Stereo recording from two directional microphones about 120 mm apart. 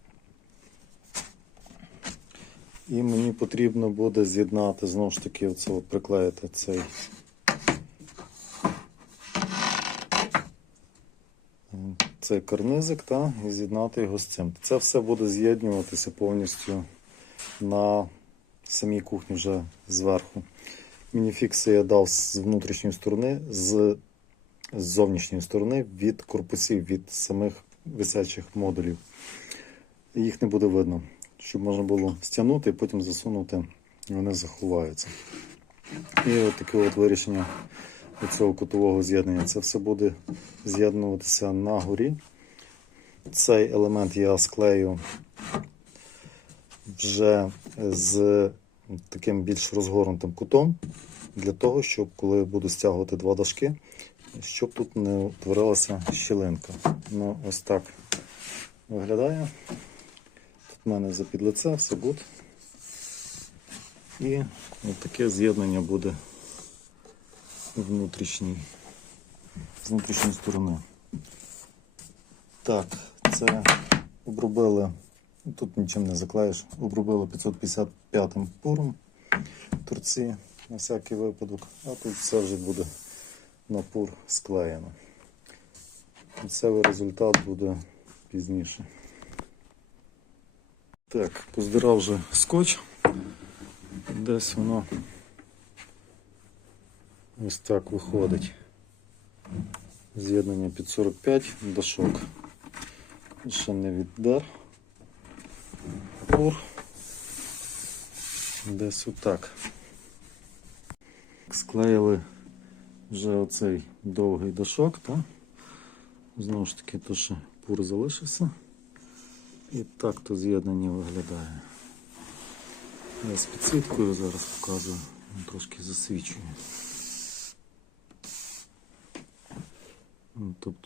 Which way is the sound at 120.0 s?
15° right (ahead or behind).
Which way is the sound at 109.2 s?
Centre (ahead or behind).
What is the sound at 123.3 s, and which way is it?
Speech, 15° right (ahead or behind).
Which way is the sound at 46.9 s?
25° right (ahead or behind).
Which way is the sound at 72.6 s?
40° right (ahead or behind).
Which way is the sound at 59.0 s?
5° right (ahead or behind).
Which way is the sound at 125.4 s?
15° right (ahead or behind).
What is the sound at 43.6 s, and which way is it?
Speech, 20° right (ahead or behind).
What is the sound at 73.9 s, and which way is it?
Speech, 25° right (ahead or behind).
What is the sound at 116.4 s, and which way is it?
Speech, 10° right (ahead or behind).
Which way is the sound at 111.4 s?
15° right (ahead or behind).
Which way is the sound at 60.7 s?
15° right (ahead or behind).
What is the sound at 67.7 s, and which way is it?
Speech, 5° right (ahead or behind).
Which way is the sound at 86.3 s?
20° right (ahead or behind).